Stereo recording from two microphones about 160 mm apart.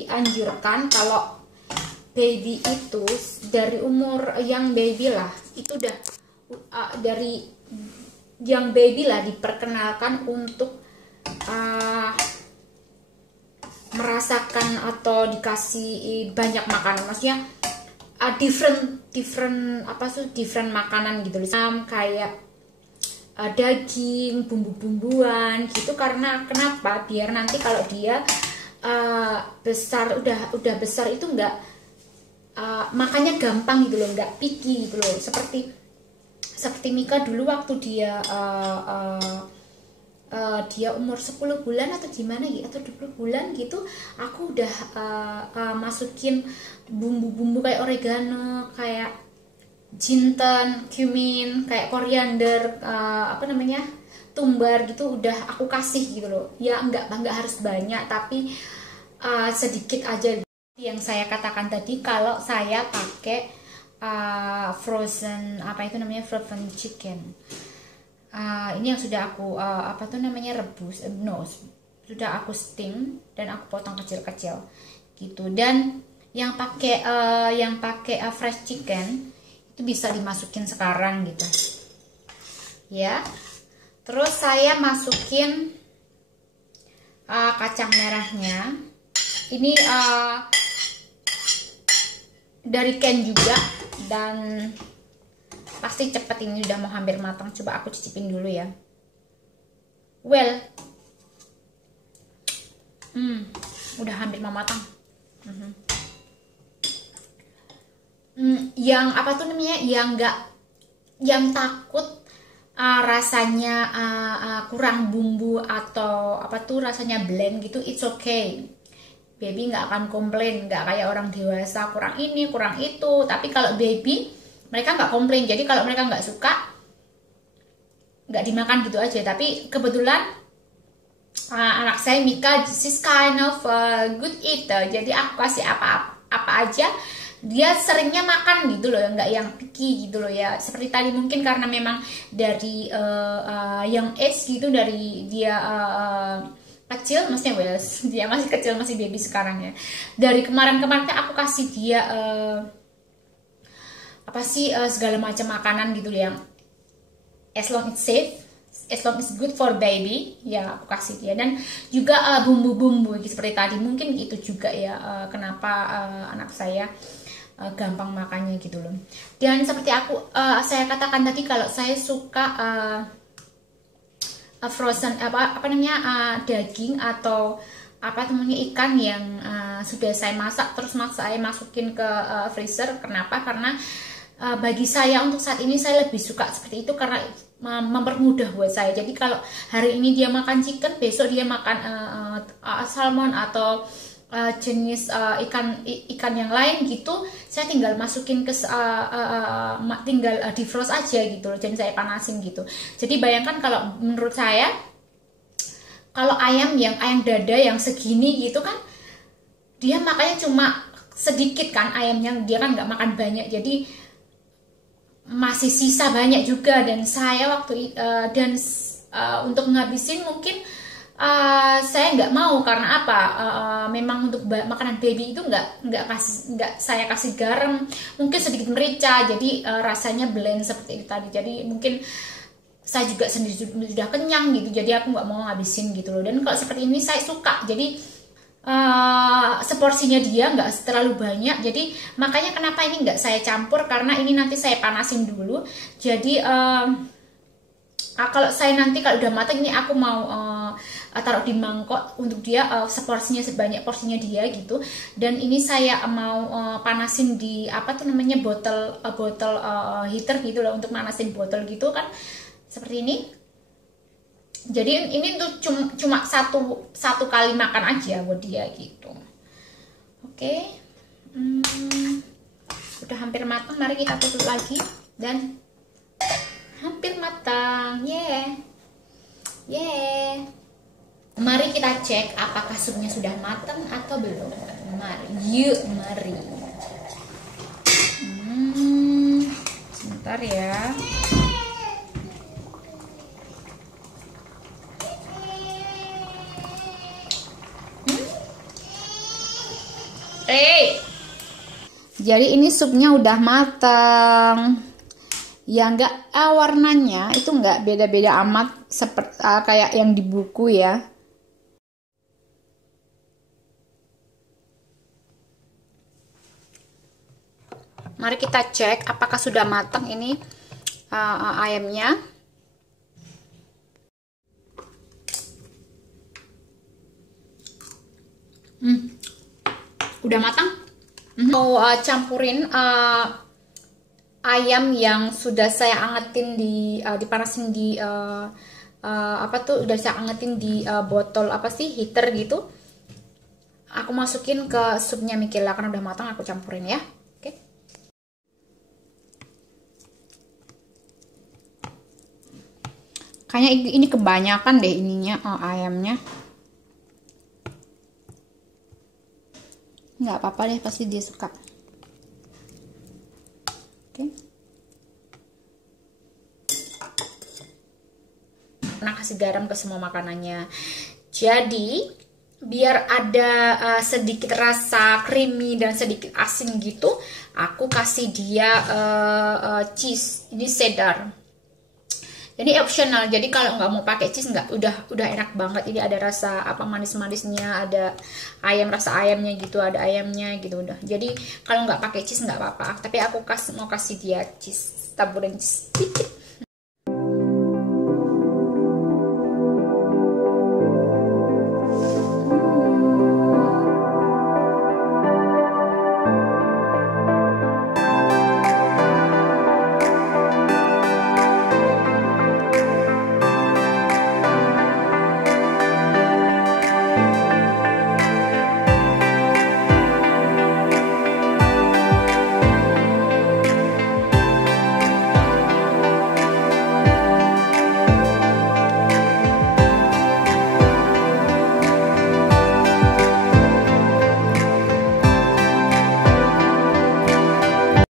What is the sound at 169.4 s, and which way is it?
A woman's voice, 5° left (ahead or behind).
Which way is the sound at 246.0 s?
5° left (ahead or behind).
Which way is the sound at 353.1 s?
Centre (ahead or behind).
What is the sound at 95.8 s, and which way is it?
A woman's voice, 10° left (ahead or behind).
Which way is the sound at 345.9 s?
5° left (ahead or behind).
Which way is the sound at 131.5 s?
5° left (ahead or behind).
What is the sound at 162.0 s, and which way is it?
A woman's voice, 10° left (ahead or behind).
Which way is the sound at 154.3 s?
10° left (ahead or behind).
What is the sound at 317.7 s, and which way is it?
Speech, centre (ahead or behind).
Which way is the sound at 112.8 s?
10° left (ahead or behind).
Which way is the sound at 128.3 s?
10° left (ahead or behind).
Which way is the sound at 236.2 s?
10° left (ahead or behind).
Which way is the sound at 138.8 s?
10° left (ahead or behind).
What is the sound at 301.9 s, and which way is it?
A woman's voice, 25° right (ahead or behind).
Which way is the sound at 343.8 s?
5° left (ahead or behind).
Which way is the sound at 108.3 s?
10° left (ahead or behind).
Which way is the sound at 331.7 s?
Centre (ahead or behind).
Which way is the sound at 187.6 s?
10° left (ahead or behind).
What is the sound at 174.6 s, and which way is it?
A woman's voice, 10° left (ahead or behind).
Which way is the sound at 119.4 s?
10° left (ahead or behind).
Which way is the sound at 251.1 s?
10° left (ahead or behind).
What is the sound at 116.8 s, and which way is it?
Speech, 10° left (ahead or behind).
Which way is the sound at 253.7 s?
10° left (ahead or behind).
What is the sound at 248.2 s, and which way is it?
A woman's voice, 5° left (ahead or behind).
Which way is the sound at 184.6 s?
10° left (ahead or behind).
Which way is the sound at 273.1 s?
15° left (ahead or behind).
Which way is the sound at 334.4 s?
5° left (ahead or behind).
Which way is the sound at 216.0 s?
10° left (ahead or behind).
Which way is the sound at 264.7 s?
10° left (ahead or behind).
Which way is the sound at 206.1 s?
5° left (ahead or behind).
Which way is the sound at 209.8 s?
10° left (ahead or behind).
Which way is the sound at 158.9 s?
5° left (ahead or behind).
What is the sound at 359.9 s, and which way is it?
A woman's voice, 30° right (ahead or behind).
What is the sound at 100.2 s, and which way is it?
A woman's voice, 10° left (ahead or behind).